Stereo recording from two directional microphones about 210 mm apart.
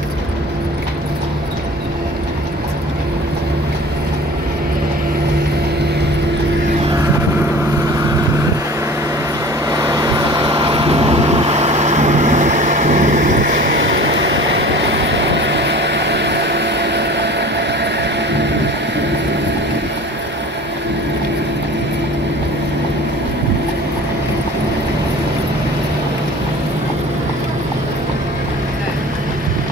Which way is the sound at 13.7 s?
60° right (ahead or behind).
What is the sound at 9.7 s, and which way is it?
Vehicle, 20° right (ahead or behind).